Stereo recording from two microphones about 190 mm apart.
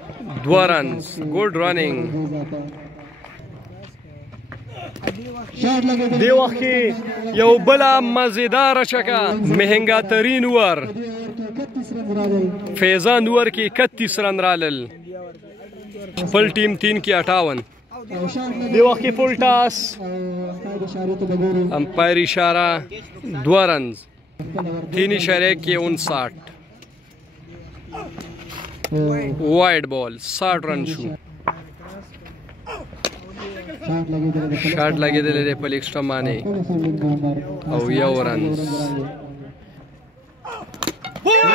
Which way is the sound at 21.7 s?
Centre (ahead or behind).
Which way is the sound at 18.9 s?
15° right (ahead or behind).